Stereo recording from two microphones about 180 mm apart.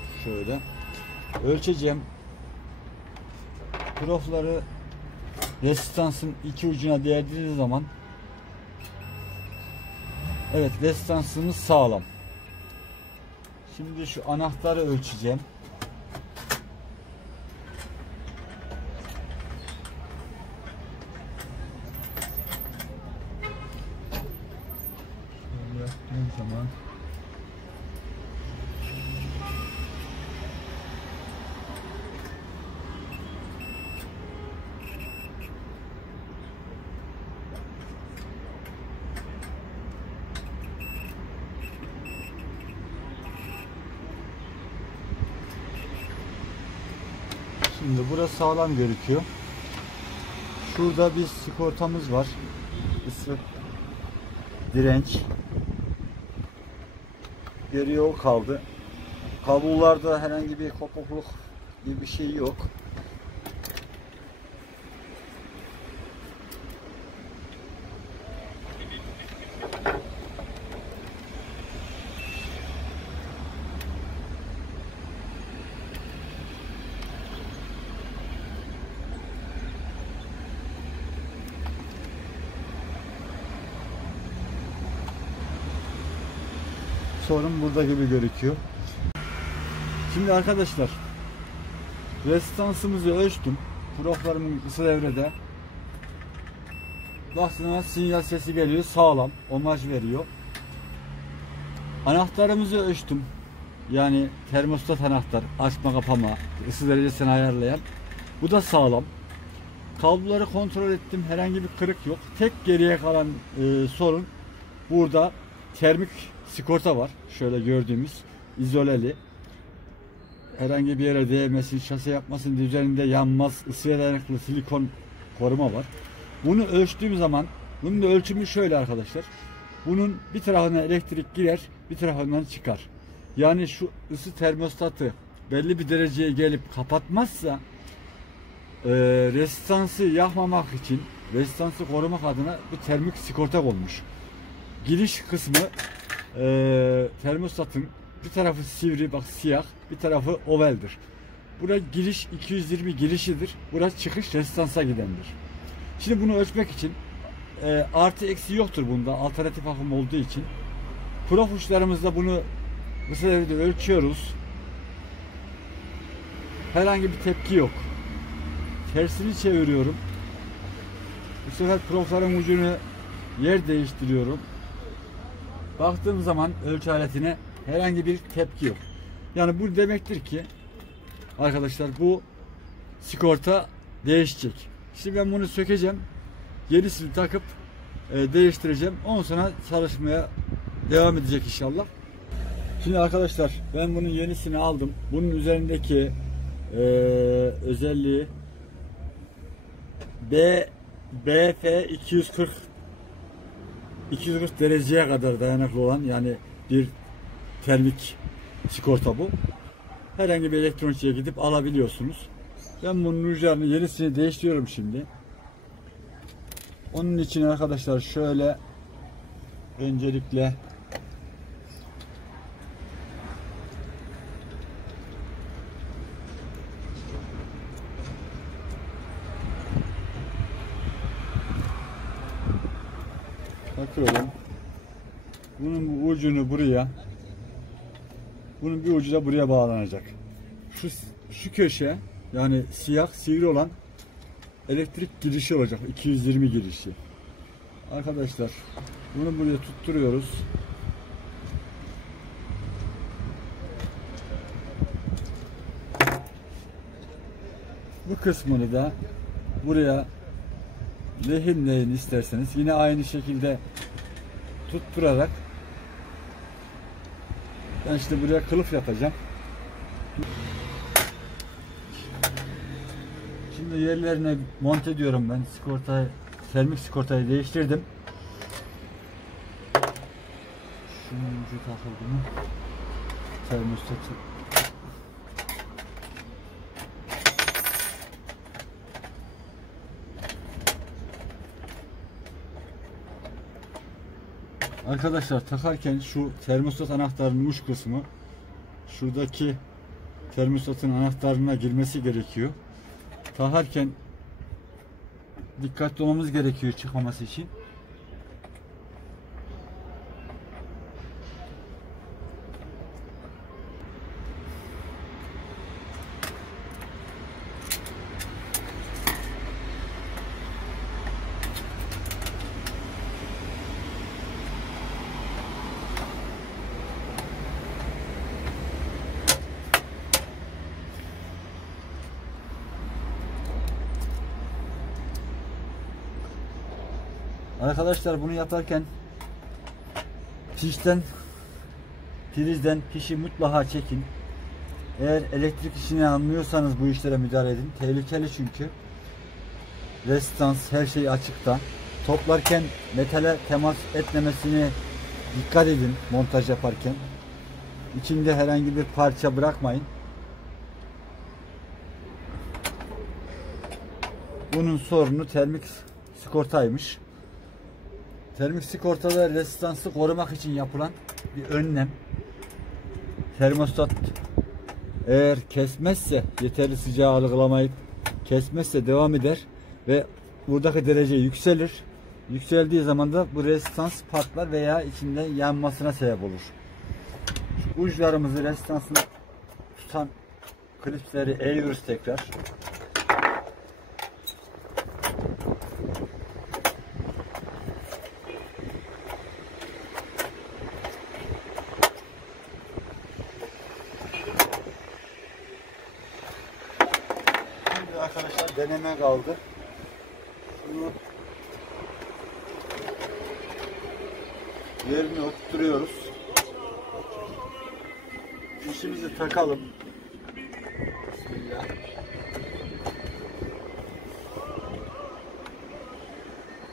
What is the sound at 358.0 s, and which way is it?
Speech, 20° left (ahead or behind).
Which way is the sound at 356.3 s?
20° left (ahead or behind).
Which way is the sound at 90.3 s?
45° left (ahead or behind).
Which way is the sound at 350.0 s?
20° left (ahead or behind).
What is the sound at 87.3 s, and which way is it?
Speech, 15° left (ahead or behind).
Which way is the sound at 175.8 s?
45° left (ahead or behind).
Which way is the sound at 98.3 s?
45° left (ahead or behind).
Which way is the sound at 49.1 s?
30° left (ahead or behind).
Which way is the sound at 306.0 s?
20° left (ahead or behind).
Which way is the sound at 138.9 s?
50° left (ahead or behind).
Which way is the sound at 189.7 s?
60° left (ahead or behind).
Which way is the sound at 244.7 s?
55° left (ahead or behind).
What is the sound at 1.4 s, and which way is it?
Speech, 35° left (ahead or behind).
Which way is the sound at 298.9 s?
45° left (ahead or behind).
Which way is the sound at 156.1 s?
45° left (ahead or behind).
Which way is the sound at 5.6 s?
35° left (ahead or behind).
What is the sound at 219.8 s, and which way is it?
Speech, 45° left (ahead or behind).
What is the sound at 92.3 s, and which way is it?
Speech, 40° left (ahead or behind).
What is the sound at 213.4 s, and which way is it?
Speech, 40° left (ahead or behind).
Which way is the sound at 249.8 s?
50° left (ahead or behind).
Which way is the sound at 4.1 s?
30° left (ahead or behind).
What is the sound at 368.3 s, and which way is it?
Speech, 20° left (ahead or behind).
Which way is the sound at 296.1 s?
70° left (ahead or behind).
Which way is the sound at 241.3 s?
55° left (ahead or behind).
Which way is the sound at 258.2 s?
60° left (ahead or behind).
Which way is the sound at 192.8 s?
35° left (ahead or behind).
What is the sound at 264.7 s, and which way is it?
A man's voice, 50° left (ahead or behind).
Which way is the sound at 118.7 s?
40° left (ahead or behind).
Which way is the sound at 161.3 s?
45° left (ahead or behind).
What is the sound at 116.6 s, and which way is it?
Speech, 45° left (ahead or behind).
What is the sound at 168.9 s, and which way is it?
Speech, 45° left (ahead or behind).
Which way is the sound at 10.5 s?
40° left (ahead or behind).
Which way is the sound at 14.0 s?
40° left (ahead or behind).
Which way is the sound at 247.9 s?
50° left (ahead or behind).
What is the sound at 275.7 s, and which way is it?
Speech, 5° right (ahead or behind).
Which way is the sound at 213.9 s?
25° left (ahead or behind).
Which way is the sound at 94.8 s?
50° left (ahead or behind).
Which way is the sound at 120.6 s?
45° left (ahead or behind).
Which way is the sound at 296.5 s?
45° left (ahead or behind).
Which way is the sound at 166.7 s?
50° left (ahead or behind).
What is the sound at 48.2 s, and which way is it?
Speech, 20° left (ahead or behind).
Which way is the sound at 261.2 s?
55° left (ahead or behind).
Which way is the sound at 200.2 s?
40° left (ahead or behind).